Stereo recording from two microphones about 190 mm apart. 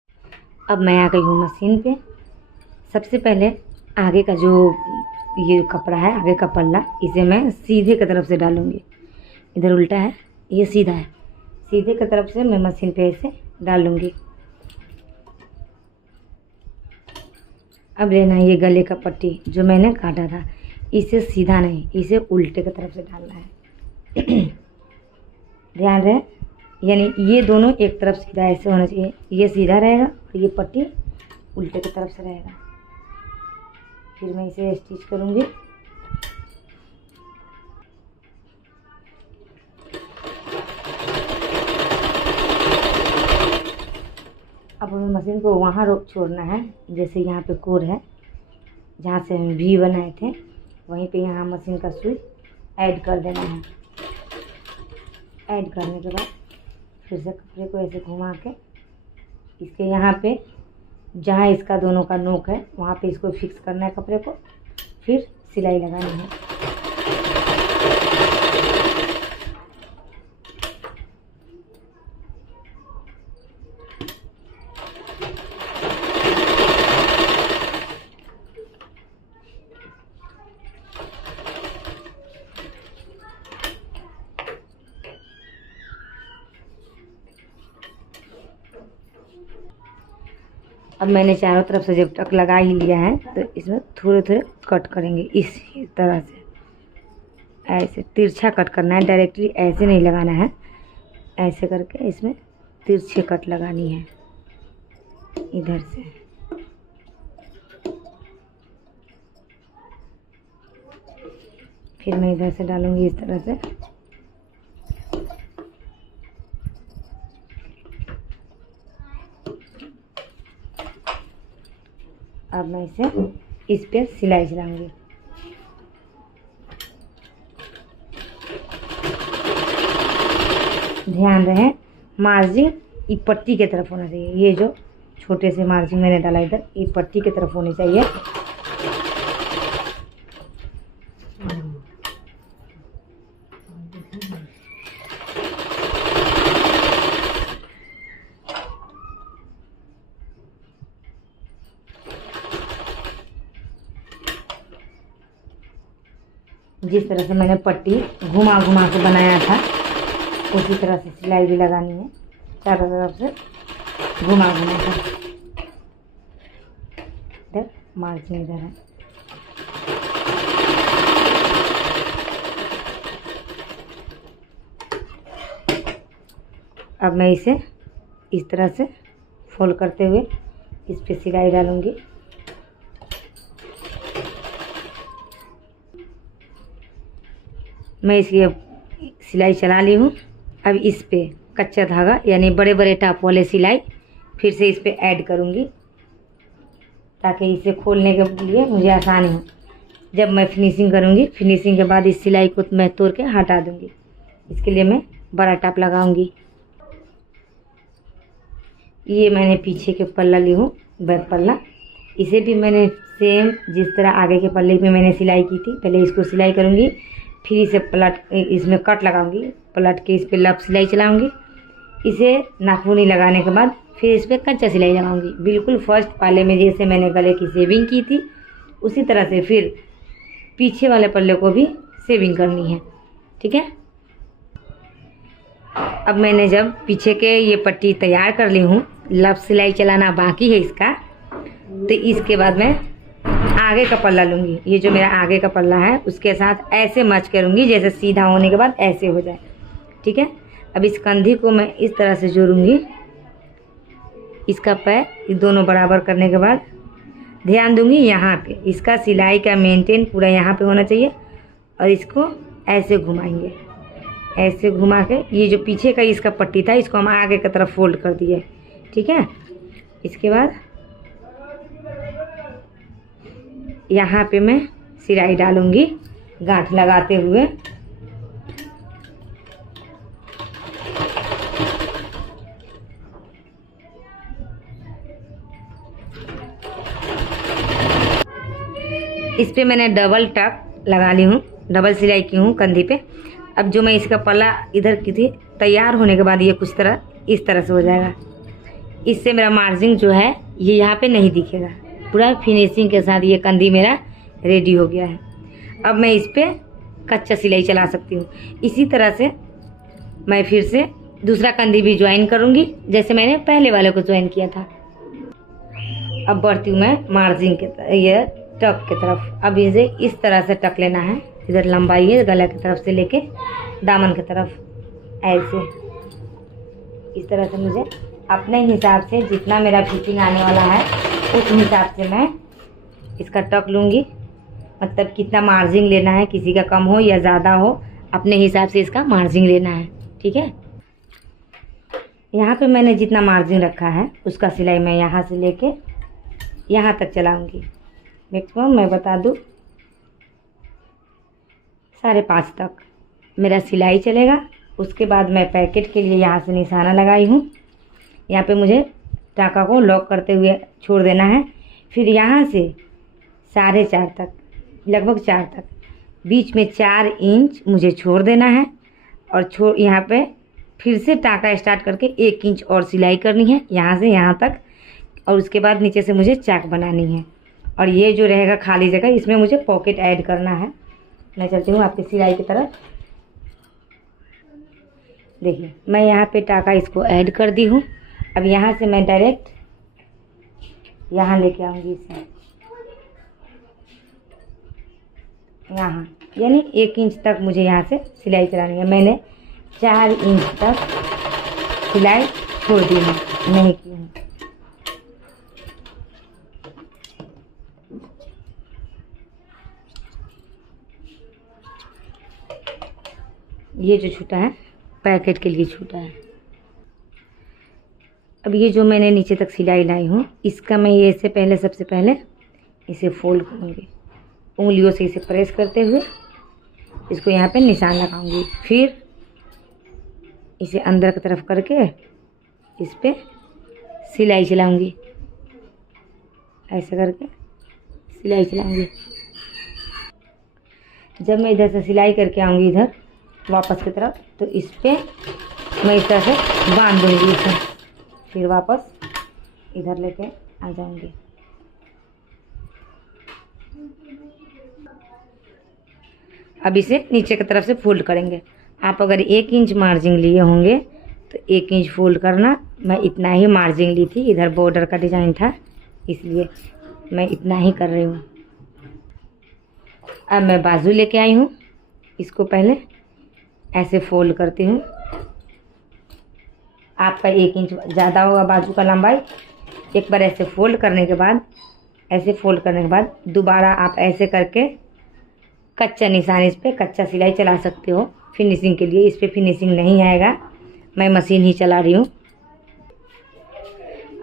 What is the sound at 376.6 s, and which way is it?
Speech, 50° right (ahead or behind).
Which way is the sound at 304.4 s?
45° right (ahead or behind).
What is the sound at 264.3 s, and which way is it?
Speech, 50° right (ahead or behind).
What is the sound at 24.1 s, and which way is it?
Throat clearing, 60° right (ahead or behind).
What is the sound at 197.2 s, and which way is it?
A woman's voice, 55° right (ahead or behind).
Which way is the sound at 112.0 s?
55° right (ahead or behind).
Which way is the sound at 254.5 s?
45° right (ahead or behind).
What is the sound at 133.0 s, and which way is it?
A woman's voice, 50° right (ahead or behind).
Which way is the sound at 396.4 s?
55° right (ahead or behind).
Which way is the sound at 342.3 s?
55° right (ahead or behind).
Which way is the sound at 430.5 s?
55° right (ahead or behind).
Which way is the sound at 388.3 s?
55° right (ahead or behind).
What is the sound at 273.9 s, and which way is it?
A woman's voice, 50° right (ahead or behind).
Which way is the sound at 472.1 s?
60° right (ahead or behind).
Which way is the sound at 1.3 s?
55° right (ahead or behind).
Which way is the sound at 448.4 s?
55° right (ahead or behind).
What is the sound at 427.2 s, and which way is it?
A woman's voice, 60° right (ahead or behind).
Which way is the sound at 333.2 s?
45° right (ahead or behind).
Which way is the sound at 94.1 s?
50° right (ahead or behind).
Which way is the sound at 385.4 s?
55° right (ahead or behind).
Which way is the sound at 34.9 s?
60° right (ahead or behind).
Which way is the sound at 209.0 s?
50° right (ahead or behind).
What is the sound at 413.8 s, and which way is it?
Speech, 60° right (ahead or behind).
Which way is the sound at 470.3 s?
55° right (ahead or behind).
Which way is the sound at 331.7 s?
60° right (ahead or behind).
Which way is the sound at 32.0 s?
50° right (ahead or behind).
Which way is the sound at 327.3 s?
50° right (ahead or behind).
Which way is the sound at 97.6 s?
45° right (ahead or behind).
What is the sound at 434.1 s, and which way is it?
A woman's voice, 40° right (ahead or behind).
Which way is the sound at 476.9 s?
55° right (ahead or behind).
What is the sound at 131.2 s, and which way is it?
Speech, 55° right (ahead or behind).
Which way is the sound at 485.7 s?
30° right (ahead or behind).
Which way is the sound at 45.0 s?
50° right (ahead or behind).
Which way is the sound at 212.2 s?
55° right (ahead or behind).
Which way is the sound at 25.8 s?
60° right (ahead or behind).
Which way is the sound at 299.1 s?
45° right (ahead or behind).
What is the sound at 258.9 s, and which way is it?
Speech, 50° right (ahead or behind).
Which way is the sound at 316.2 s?
55° right (ahead or behind).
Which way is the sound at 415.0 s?
50° right (ahead or behind).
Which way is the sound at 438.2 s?
35° right (ahead or behind).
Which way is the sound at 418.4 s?
60° right (ahead or behind).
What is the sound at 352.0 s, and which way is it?
A woman's voice, 55° right (ahead or behind).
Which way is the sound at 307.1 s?
40° right (ahead or behind).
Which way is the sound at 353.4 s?
40° right (ahead or behind).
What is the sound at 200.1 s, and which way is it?
Speech, 55° right (ahead or behind).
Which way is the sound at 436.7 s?
45° right (ahead or behind).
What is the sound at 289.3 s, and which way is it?
A woman's voice, 50° right (ahead or behind).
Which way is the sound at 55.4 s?
55° right (ahead or behind).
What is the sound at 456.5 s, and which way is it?
A woman's voice, 45° right (ahead or behind).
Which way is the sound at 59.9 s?
50° right (ahead or behind).